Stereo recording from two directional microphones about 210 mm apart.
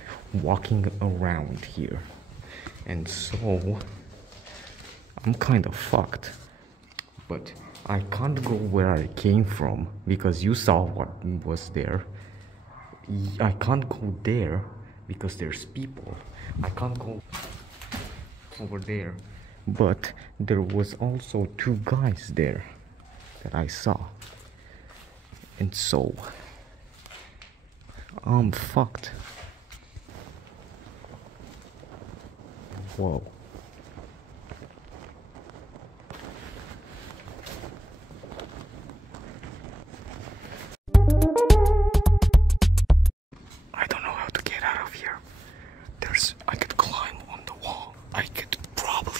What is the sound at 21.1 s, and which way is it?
Speech, 45° right (ahead or behind).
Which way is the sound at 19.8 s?
30° right (ahead or behind).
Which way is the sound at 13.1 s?
20° right (ahead or behind).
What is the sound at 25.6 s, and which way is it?
Speech, 35° right (ahead or behind).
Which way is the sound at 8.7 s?
35° right (ahead or behind).